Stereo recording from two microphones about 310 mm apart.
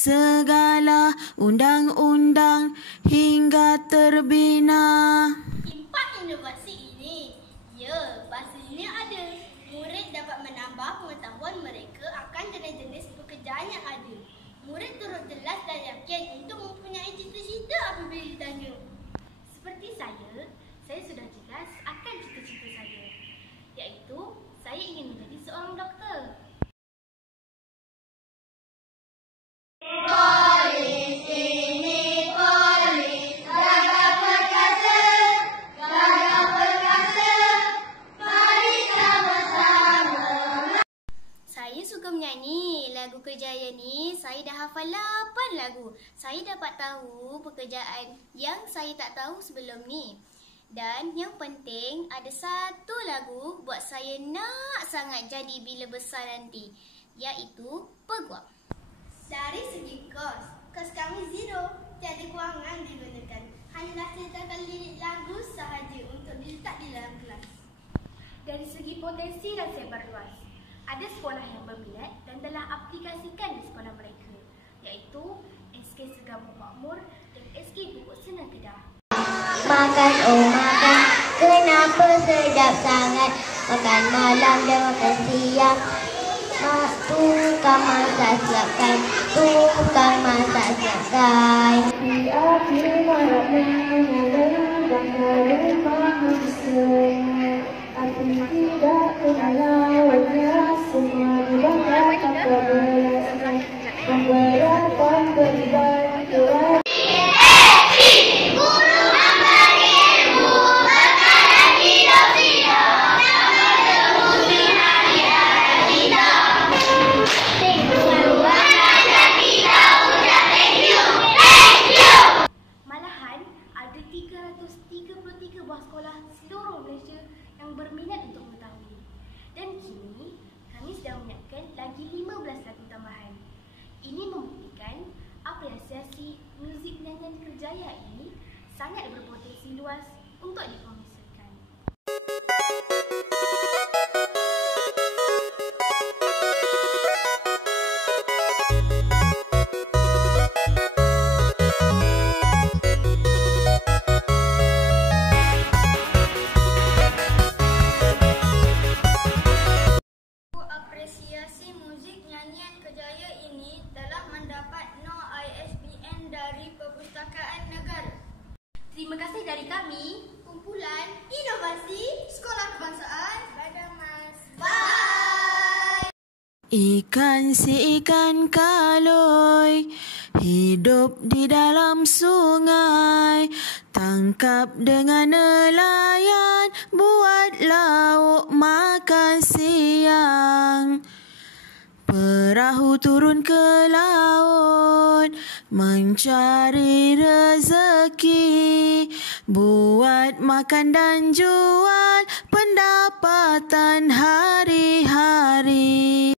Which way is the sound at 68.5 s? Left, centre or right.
Centre.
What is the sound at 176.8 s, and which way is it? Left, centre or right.
Female singing, left.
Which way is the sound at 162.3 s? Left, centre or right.
Centre.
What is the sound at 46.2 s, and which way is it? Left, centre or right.
A woman's voice, centre.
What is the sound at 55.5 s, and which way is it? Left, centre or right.
A woman's voice, centre.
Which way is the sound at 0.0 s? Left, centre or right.
Left.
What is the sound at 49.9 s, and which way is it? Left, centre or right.
A woman's voice, left.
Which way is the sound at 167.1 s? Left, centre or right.
Centre.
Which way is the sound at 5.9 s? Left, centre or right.
Centre.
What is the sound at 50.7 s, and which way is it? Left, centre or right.
A woman's voice, centre.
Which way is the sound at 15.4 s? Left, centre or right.
Centre.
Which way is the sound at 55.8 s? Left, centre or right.
Centre.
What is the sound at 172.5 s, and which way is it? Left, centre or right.
A woman's voice, centre.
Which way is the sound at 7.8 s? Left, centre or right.
Centre.